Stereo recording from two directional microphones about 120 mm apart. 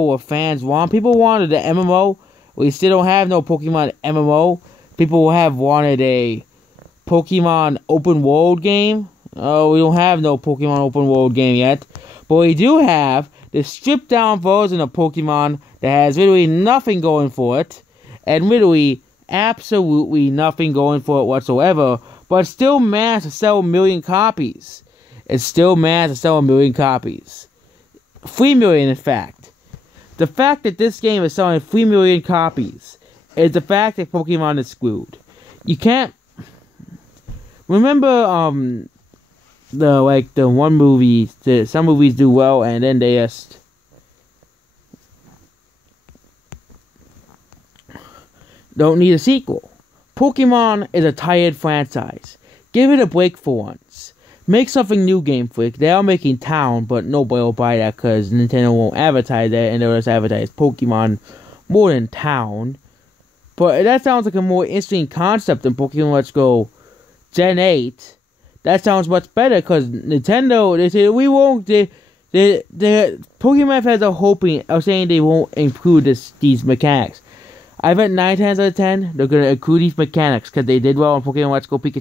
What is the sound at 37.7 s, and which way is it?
Speech, 35° right (ahead or behind).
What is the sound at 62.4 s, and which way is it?
Speech, 15° right (ahead or behind).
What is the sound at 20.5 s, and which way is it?
Speech, 35° right (ahead or behind).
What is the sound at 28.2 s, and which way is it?
Speech, 35° right (ahead or behind).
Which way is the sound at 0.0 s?
35° right (ahead or behind).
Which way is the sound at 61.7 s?
30° right (ahead or behind).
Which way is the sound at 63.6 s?
35° right (ahead or behind).